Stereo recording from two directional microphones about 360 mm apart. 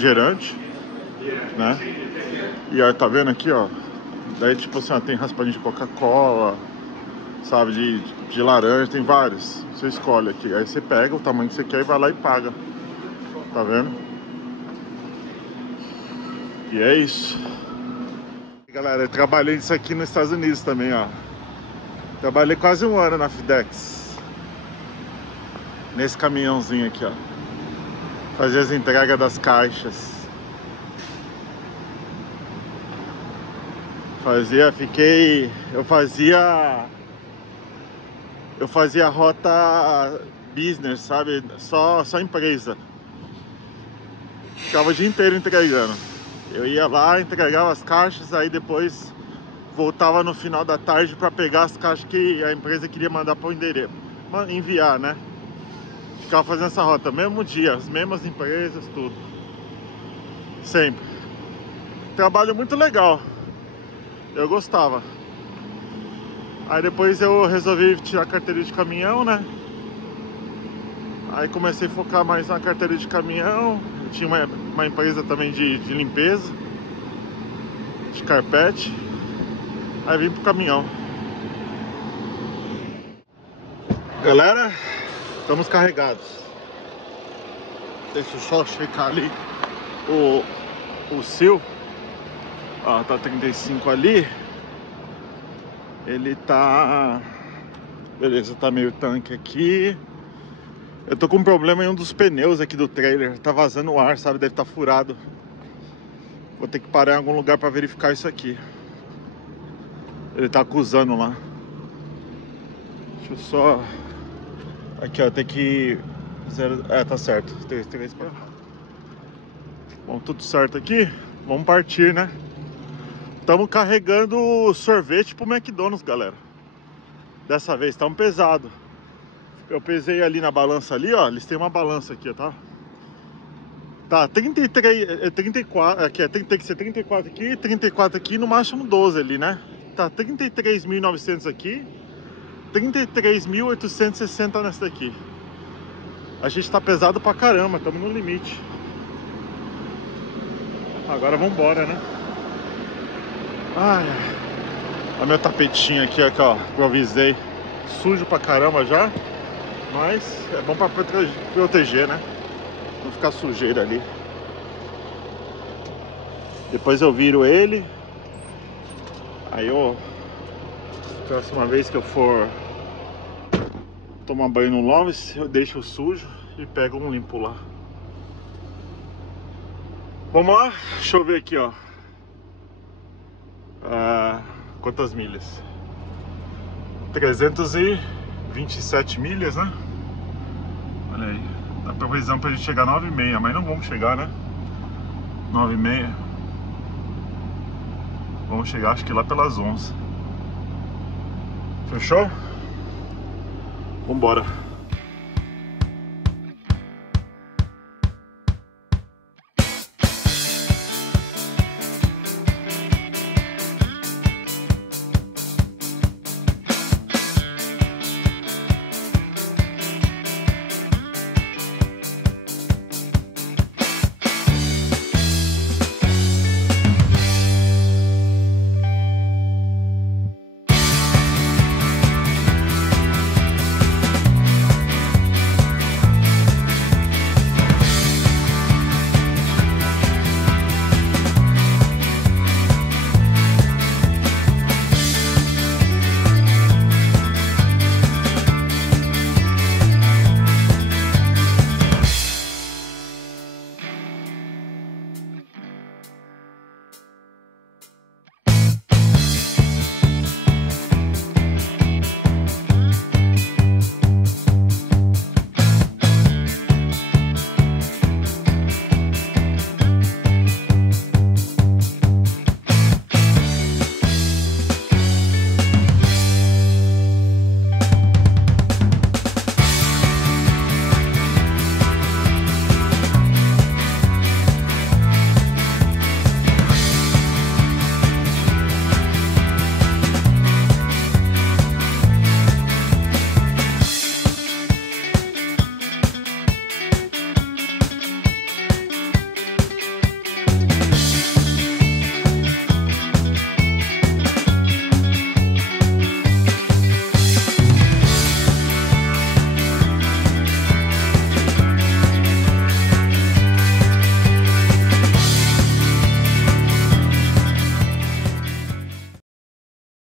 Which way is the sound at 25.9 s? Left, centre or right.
Left.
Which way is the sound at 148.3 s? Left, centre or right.
Left.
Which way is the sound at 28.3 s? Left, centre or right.
Left.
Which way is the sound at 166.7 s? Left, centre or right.
Centre.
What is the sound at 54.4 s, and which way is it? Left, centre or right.
Speech, left.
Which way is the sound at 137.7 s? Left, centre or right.
Centre.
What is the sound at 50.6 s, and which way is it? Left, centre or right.
Speech, left.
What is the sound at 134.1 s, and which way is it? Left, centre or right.
Speech, left.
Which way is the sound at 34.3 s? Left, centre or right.
Left.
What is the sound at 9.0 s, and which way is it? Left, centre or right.
Speech, left.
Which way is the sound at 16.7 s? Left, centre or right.
Left.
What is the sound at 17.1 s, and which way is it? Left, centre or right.
A man's voice, left.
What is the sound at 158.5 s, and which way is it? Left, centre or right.
Speech, left.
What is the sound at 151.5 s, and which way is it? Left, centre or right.
A man's voice, left.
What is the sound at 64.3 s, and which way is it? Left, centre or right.
Speech, left.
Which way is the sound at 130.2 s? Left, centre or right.
Left.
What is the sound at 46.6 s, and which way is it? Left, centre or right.
Speech, left.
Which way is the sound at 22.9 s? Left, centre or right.
Left.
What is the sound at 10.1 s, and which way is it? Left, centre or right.
Speech, left.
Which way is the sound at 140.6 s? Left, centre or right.
Centre.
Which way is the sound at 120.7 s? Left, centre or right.
Left.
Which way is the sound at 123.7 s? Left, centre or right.
Centre.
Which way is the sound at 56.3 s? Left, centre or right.
Left.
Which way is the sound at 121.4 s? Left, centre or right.
Left.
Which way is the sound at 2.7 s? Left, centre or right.
Left.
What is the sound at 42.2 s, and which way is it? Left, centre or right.
Speech, left.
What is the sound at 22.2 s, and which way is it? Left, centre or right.
Speech, left.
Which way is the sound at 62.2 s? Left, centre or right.
Left.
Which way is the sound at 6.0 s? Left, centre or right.
Left.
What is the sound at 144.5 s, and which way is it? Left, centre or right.
Speech, left.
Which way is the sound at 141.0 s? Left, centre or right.
Left.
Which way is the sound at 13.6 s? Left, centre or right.
Left.